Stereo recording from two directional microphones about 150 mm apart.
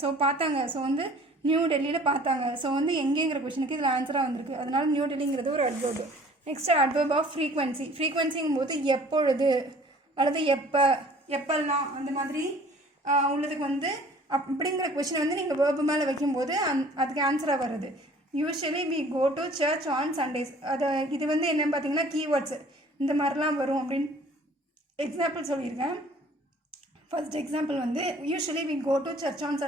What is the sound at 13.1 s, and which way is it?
A woman's voice, 45° right (ahead or behind).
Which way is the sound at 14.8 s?
25° right (ahead or behind).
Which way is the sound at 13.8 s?
25° right (ahead or behind).